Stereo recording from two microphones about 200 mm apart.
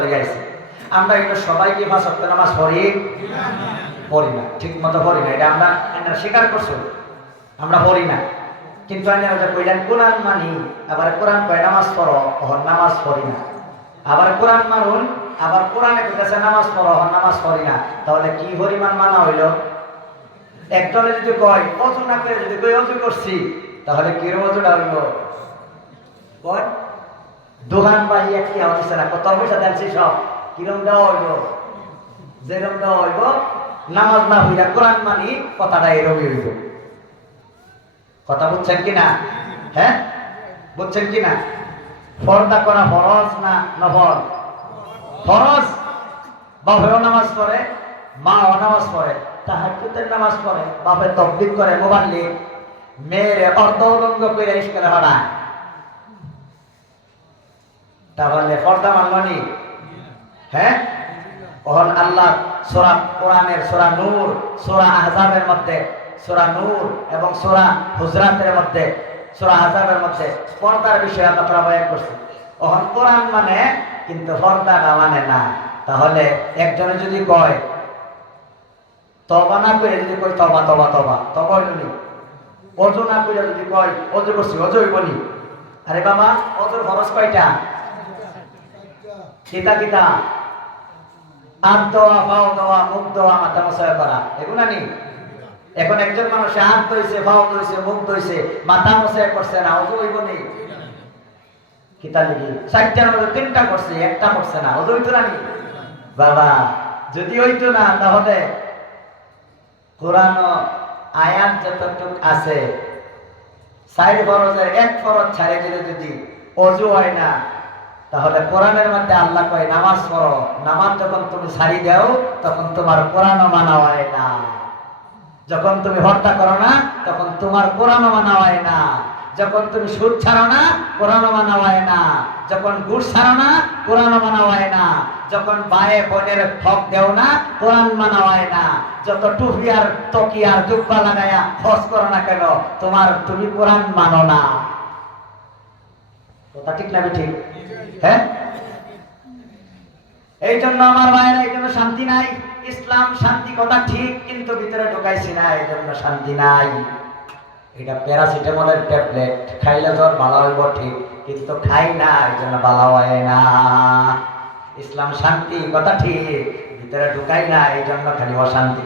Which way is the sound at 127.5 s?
30° right (ahead or behind).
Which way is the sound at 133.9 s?
30° right (ahead or behind).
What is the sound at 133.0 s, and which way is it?
Music, 30° right (ahead or behind).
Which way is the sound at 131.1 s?
30° right (ahead or behind).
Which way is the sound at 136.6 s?
30° right (ahead or behind).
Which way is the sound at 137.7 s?
30° right (ahead or behind).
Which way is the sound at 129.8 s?
30° right (ahead or behind).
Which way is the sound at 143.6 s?
30° right (ahead or behind).